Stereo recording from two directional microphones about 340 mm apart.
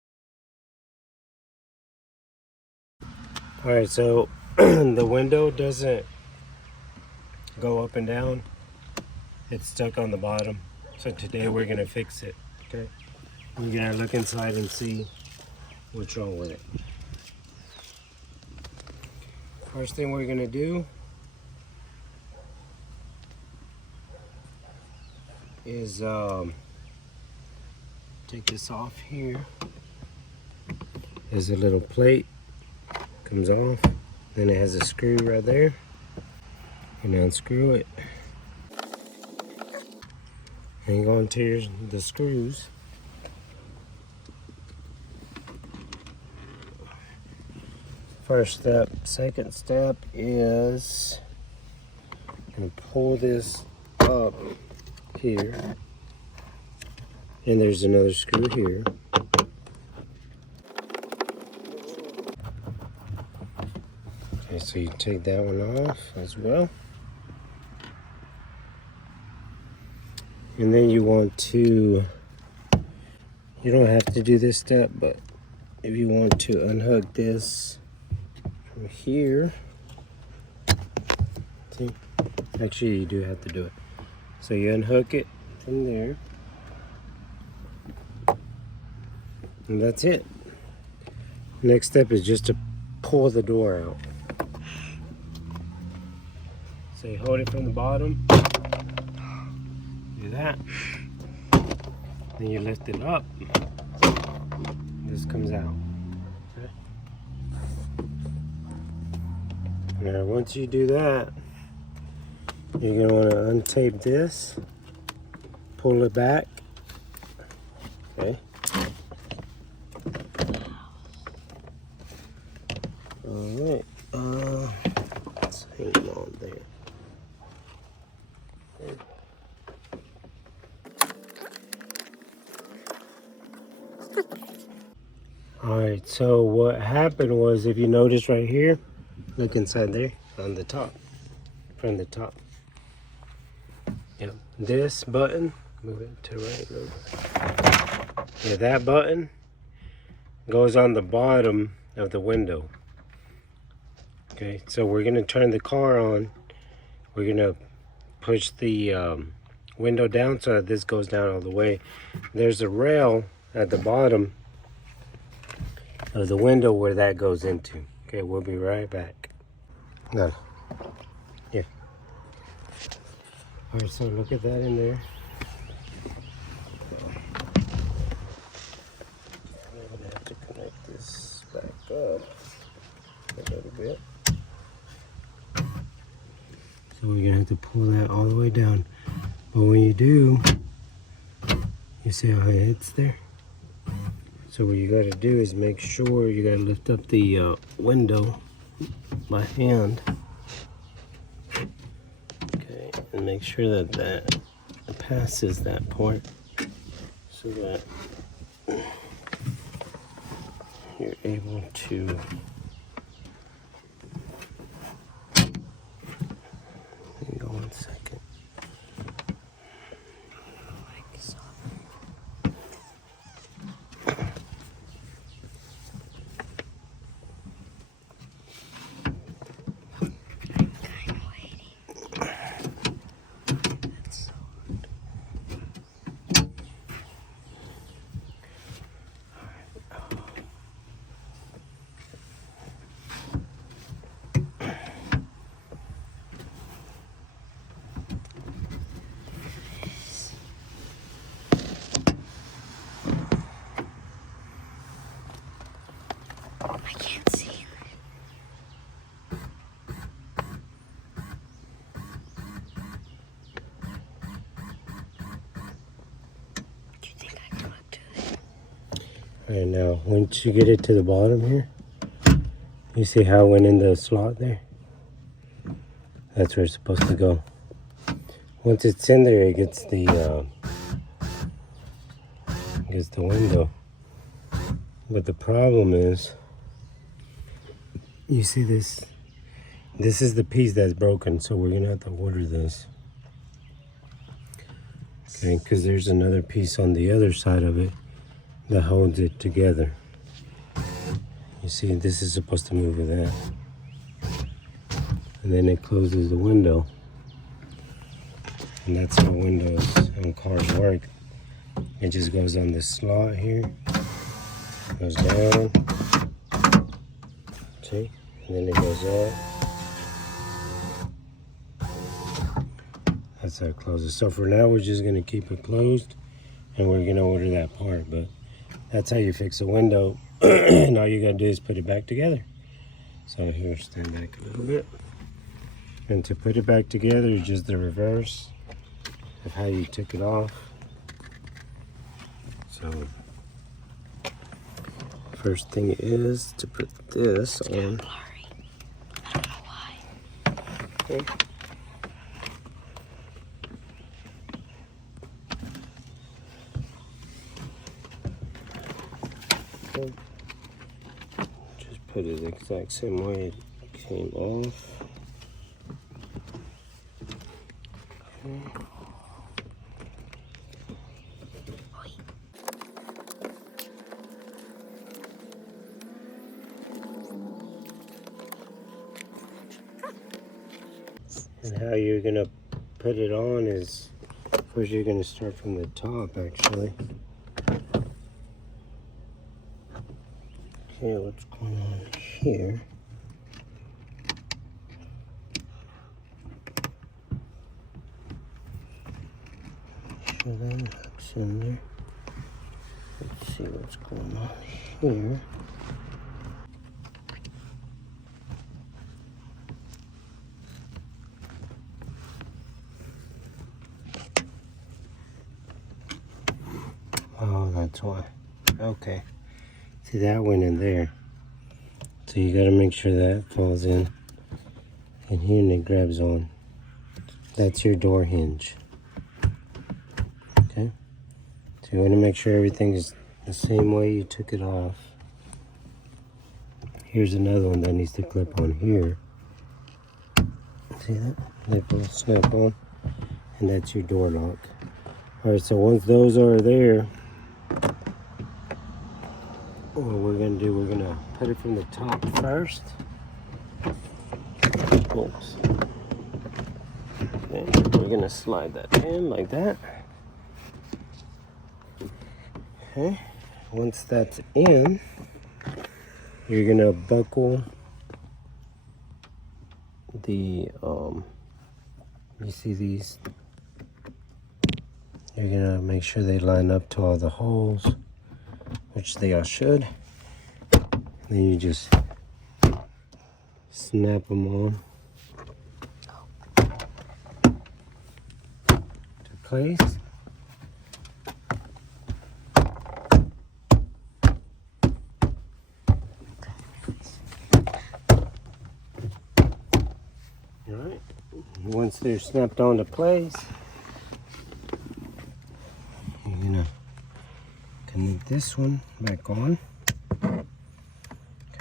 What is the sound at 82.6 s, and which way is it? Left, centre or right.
Speech, centre.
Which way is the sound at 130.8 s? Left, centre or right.
Centre.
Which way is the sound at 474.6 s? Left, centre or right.
Right.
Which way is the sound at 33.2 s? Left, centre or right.
Left.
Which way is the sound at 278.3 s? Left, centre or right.
Centre.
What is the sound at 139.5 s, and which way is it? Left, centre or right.
Speech, centre.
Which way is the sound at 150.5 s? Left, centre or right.
Centre.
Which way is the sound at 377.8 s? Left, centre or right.
Centre.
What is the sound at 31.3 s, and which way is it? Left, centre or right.
Speech, left.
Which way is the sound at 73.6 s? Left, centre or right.
Left.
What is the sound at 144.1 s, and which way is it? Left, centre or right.
Speech, centre.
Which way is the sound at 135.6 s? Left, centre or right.
Centre.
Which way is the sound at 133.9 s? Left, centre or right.
Centre.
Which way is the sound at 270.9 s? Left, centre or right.
Centre.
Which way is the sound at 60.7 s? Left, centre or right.
Centre.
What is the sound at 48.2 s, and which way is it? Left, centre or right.
Speech, centre.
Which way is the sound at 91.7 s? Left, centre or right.
Left.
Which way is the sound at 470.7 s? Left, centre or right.
Centre.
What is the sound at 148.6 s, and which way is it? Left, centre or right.
Speech, centre.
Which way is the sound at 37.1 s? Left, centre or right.
Left.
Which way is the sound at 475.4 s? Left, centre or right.
Centre.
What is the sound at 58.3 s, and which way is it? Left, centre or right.
Speech, centre.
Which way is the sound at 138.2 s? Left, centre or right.
Left.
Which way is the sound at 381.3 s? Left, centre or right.
Centre.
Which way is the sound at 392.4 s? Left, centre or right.
Left.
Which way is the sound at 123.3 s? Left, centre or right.
Left.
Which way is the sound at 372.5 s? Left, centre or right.
Centre.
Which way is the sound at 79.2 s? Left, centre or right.
Left.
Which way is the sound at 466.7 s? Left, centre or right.
Left.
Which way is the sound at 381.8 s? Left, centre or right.
Centre.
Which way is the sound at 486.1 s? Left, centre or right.
Centre.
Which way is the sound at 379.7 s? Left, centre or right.
Centre.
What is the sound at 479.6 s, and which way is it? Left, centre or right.
Speech, left.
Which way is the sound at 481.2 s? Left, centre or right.
Left.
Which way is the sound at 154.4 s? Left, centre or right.
Centre.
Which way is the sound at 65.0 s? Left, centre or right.
Left.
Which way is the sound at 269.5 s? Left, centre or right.
Centre.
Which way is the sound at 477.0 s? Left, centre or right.
Centre.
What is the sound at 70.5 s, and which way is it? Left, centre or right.
Speech, left.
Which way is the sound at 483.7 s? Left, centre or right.
Centre.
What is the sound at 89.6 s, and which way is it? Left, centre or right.
Speech, left.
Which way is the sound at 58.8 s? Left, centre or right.
Centre.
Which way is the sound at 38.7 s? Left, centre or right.
Centre.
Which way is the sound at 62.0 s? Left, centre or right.
Centre.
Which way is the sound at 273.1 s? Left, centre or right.
Centre.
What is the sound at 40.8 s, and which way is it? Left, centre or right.
Speech, left.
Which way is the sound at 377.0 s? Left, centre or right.
Centre.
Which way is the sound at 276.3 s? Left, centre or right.
Centre.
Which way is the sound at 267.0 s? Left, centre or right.
Right.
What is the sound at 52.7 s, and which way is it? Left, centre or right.
Speech, left.